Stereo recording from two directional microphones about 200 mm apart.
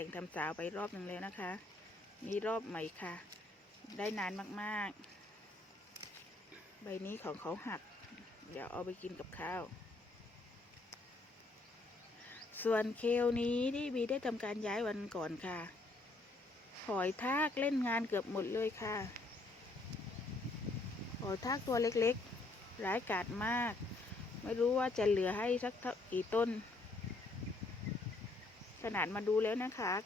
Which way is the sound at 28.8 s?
10° left (ahead or behind).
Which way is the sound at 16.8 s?
10° left (ahead or behind).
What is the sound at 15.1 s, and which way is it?
Speech, 5° left (ahead or behind).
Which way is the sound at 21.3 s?
20° left (ahead or behind).